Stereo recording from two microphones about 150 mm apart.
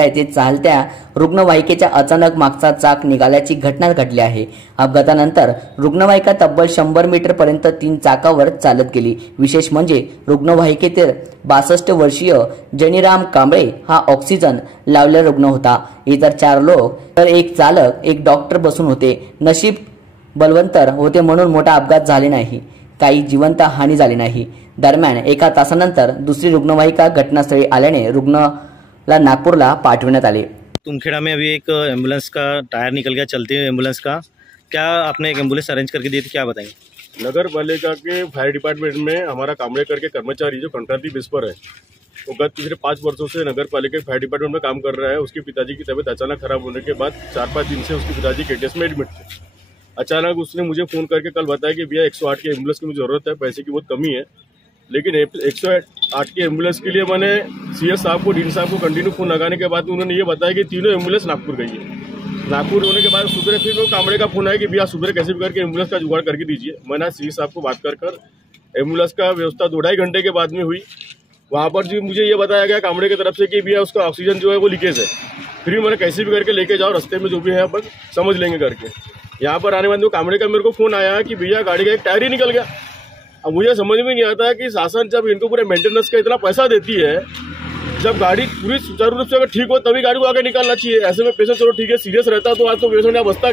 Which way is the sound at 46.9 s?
Centre (ahead or behind).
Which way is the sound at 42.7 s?
5° right (ahead or behind).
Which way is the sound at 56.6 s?
Centre (ahead or behind).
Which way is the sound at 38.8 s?
10° right (ahead or behind).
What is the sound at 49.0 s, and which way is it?
Speech, 20° right (ahead or behind).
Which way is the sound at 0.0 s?
35° right (ahead or behind).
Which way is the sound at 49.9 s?
Centre (ahead or behind).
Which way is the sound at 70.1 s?
Centre (ahead or behind).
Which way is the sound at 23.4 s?
30° right (ahead or behind).